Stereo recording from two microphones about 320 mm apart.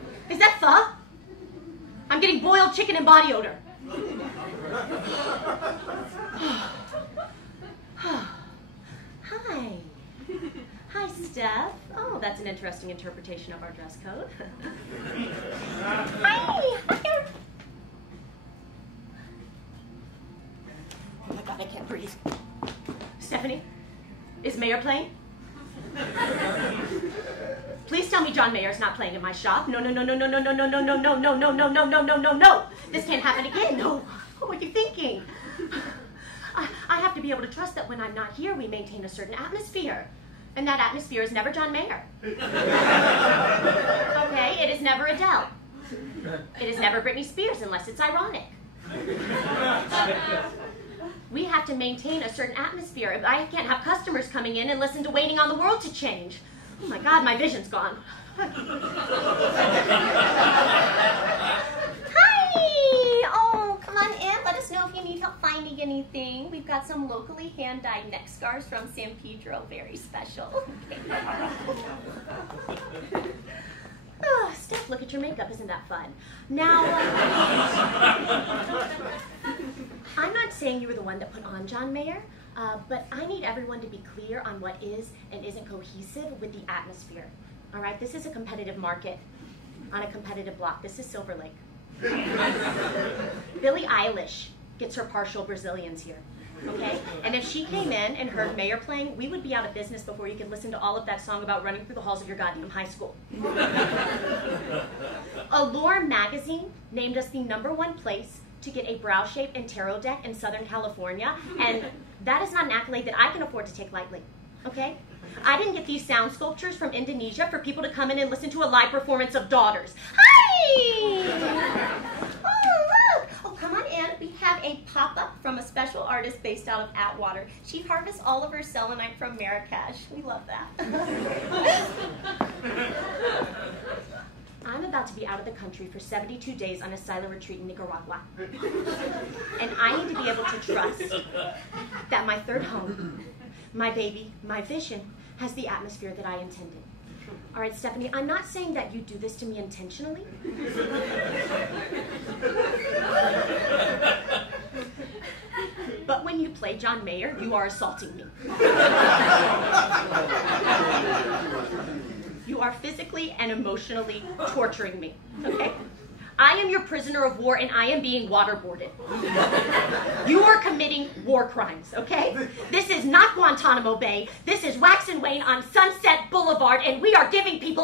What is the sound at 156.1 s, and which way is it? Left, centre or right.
A woman's voice, left.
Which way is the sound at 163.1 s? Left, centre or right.
Left.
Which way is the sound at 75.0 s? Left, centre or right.
Left.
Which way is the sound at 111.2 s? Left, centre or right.
Left.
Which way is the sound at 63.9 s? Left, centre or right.
Centre.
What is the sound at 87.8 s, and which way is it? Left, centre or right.
A woman's voice, left.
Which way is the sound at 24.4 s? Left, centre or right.
Left.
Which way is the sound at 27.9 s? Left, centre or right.
Left.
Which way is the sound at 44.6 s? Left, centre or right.
Left.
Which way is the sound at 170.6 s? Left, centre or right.
Left.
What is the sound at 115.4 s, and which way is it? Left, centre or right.
A woman's voice, left.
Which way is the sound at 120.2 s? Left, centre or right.
Left.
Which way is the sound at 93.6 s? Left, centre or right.
Left.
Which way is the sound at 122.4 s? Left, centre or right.
Right.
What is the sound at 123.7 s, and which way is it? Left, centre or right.
A child's voice, right.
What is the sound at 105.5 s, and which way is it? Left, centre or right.
A woman's voice, left.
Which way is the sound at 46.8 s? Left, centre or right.
Left.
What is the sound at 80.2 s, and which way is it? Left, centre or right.
A woman's voice, left.